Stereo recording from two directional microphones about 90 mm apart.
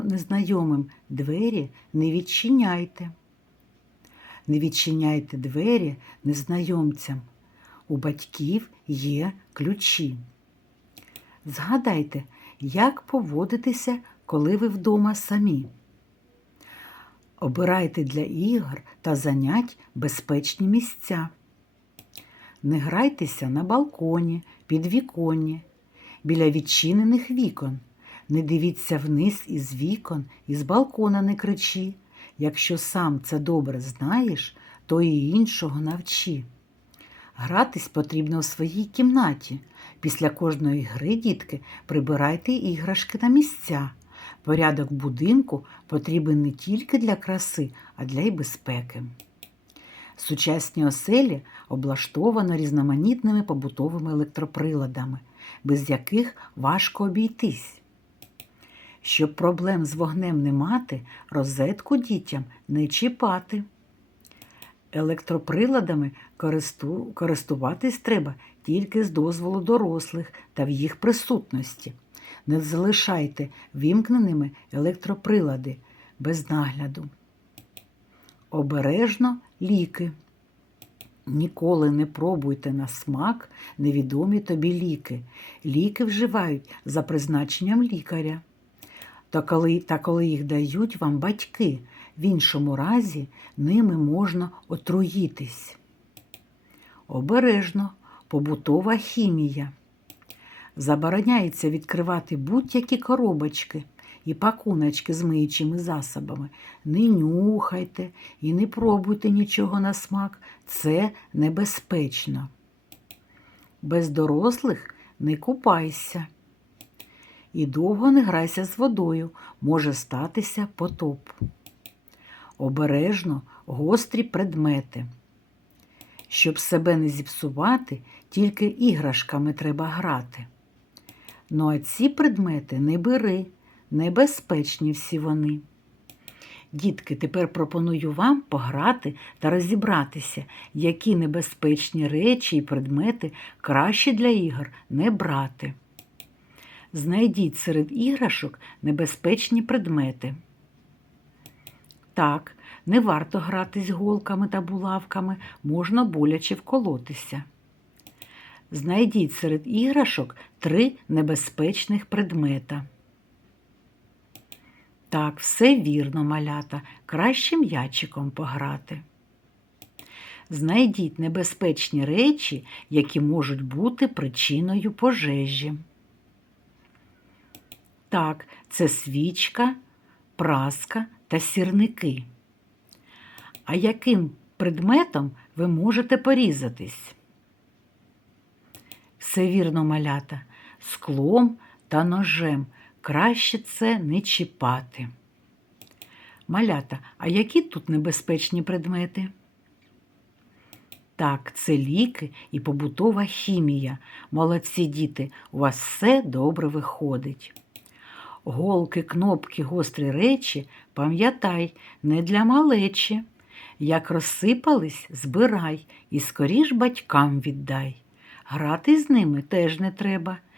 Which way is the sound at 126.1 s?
40° left (ahead or behind).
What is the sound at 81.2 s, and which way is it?
Speech, 45° left (ahead or behind).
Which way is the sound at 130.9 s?
40° left (ahead or behind).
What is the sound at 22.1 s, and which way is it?
A woman's voice, 35° left (ahead or behind).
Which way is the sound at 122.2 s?
35° left (ahead or behind).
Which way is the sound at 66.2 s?
30° left (ahead or behind).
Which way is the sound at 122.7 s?
35° left (ahead or behind).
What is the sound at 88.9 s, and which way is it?
Speech, 35° left (ahead or behind).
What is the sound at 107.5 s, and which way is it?
Speech, 40° left (ahead or behind).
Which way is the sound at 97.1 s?
35° left (ahead or behind).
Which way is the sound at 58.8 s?
30° left (ahead or behind).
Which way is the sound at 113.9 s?
35° left (ahead or behind).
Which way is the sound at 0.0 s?
35° left (ahead or behind).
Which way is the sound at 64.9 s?
25° left (ahead or behind).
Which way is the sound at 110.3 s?
35° left (ahead or behind).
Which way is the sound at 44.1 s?
40° left (ahead or behind).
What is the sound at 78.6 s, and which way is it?
Speech, 40° left (ahead or behind).